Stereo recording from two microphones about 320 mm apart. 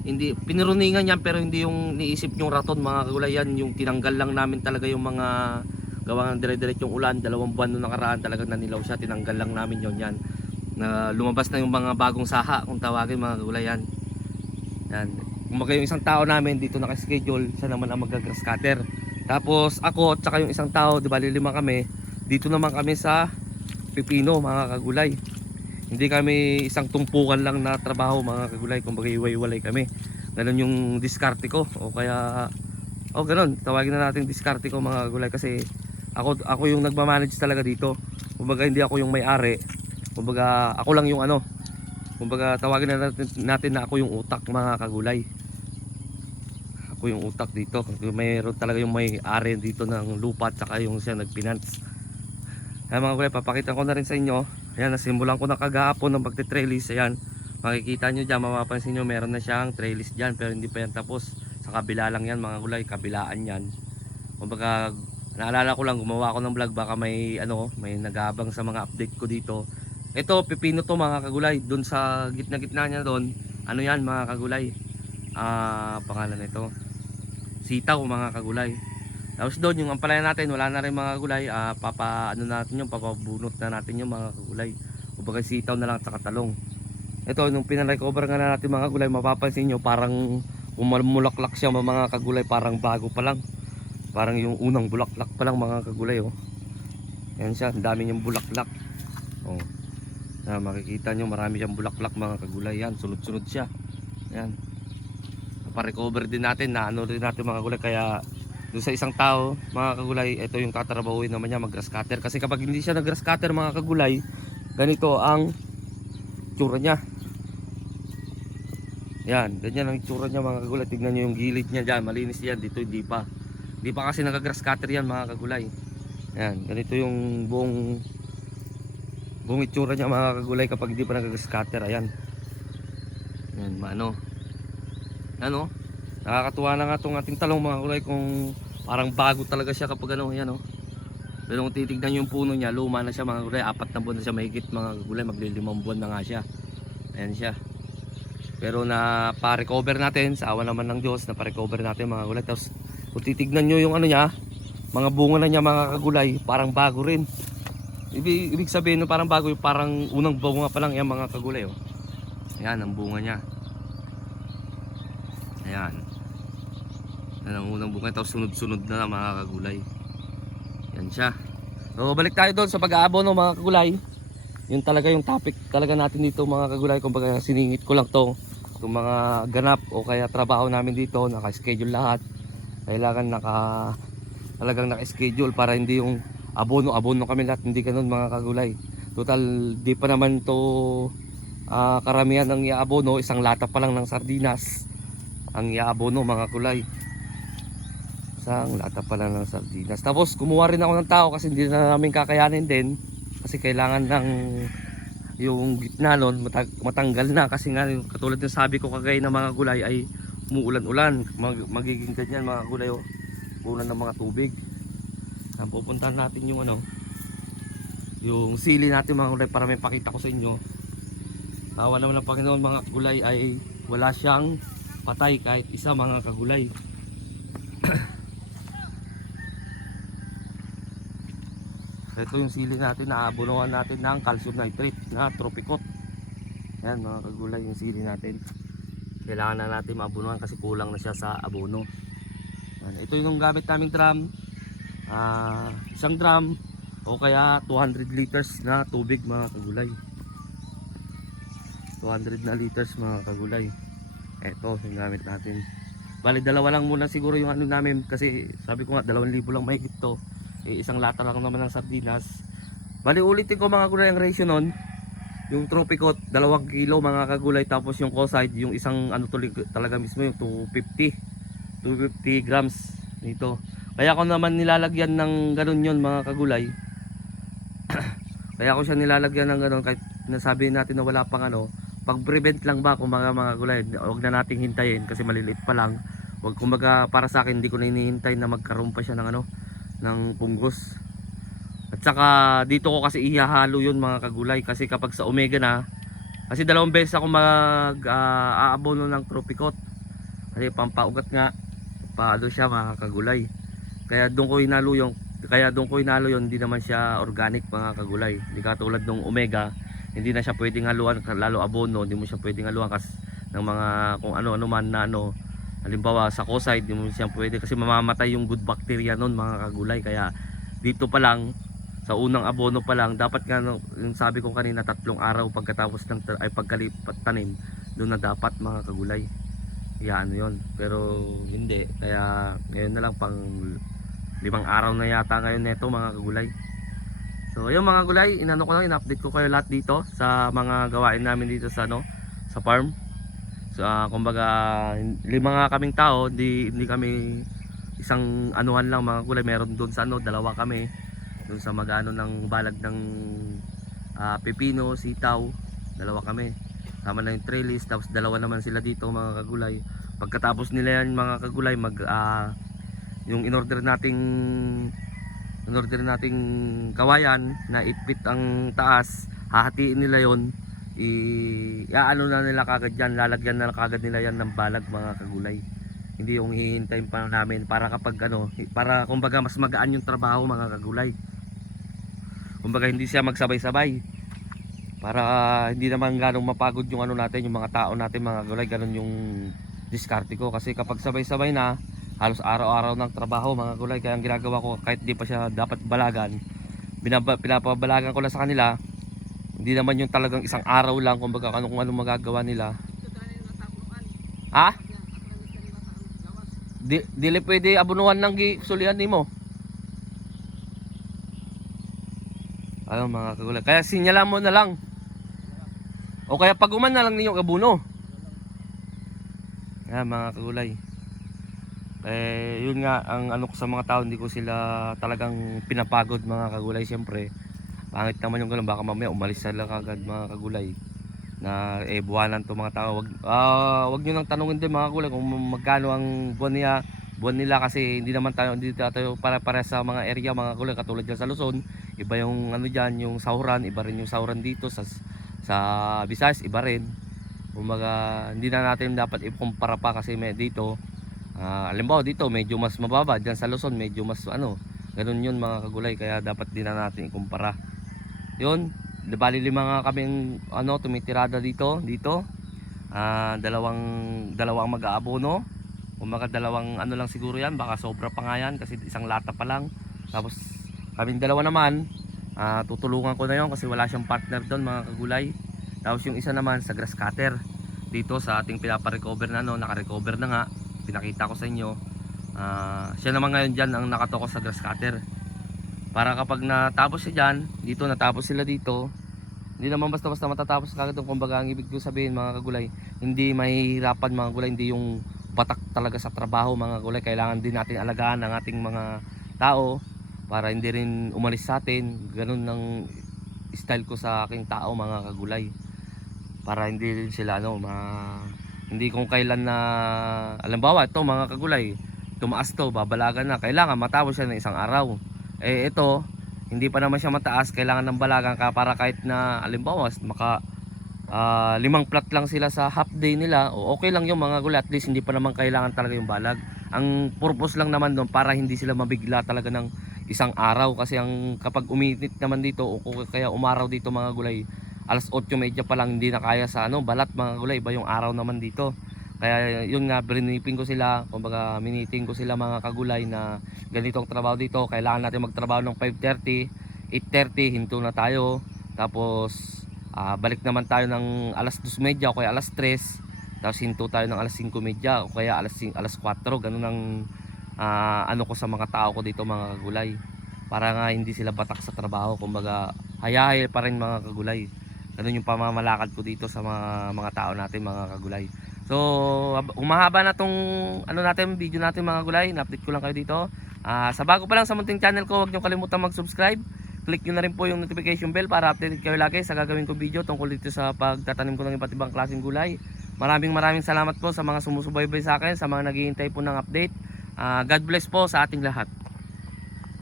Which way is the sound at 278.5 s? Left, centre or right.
Centre.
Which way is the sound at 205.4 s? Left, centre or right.
Centre.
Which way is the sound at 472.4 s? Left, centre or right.
Centre.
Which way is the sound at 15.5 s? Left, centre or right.
Centre.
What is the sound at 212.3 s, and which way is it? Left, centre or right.
Speech, centre.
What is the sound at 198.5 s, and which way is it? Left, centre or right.
Speech, centre.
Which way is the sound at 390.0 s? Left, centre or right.
Centre.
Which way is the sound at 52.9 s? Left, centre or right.
Centre.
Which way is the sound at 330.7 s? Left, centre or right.
Centre.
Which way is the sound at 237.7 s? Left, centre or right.
Centre.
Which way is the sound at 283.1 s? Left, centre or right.
Centre.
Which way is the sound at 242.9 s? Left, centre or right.
Centre.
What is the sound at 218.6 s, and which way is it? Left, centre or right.
Speech, centre.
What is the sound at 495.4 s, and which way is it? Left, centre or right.
Speech, centre.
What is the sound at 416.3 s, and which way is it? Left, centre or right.
Speech, centre.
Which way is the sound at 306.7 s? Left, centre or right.
Centre.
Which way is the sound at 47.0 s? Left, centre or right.
Centre.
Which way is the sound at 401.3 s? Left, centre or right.
Centre.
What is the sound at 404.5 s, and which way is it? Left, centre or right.
Speech, centre.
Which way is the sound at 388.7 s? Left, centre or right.
Right.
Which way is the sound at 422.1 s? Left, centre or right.
Centre.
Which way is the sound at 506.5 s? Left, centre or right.
Centre.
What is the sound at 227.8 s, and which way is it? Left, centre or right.
Vehicle, centre.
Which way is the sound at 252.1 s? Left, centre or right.
Centre.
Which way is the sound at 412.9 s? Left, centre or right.
Centre.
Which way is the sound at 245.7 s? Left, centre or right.
Centre.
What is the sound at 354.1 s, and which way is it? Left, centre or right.
Speech, centre.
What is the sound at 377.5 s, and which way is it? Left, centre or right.
Speech, centre.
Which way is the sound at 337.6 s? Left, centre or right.
Centre.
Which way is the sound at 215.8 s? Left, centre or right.
Centre.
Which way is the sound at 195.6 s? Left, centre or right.
Centre.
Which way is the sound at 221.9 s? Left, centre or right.
Centre.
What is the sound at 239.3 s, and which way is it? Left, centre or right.
Speech, centre.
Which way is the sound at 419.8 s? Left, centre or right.
Centre.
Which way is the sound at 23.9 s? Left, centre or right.
Centre.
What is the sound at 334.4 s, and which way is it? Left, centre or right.
Speech, centre.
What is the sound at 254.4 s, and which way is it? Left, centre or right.
Speech, centre.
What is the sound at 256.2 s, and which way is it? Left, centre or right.
Speech, centre.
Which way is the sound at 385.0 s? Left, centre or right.
Centre.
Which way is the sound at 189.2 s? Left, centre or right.
Centre.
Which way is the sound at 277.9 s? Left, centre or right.
Centre.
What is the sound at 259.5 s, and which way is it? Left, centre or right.
Speech, centre.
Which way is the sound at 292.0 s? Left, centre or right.
Centre.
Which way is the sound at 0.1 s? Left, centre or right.
Centre.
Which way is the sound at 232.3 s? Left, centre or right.
Centre.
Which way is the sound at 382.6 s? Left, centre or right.
Centre.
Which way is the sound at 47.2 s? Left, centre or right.
Centre.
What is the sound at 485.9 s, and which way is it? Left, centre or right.
A man's voice, centre.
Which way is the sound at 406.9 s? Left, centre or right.
Centre.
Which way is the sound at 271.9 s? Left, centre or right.
Centre.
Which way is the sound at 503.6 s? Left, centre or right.
Centre.